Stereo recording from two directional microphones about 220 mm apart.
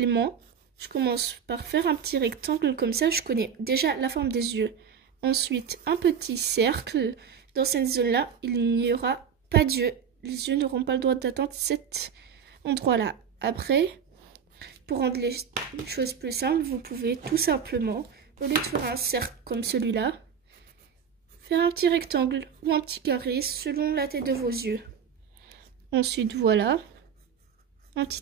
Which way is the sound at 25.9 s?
50° right (ahead or behind).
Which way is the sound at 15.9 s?
45° right (ahead or behind).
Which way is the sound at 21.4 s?
50° right (ahead or behind).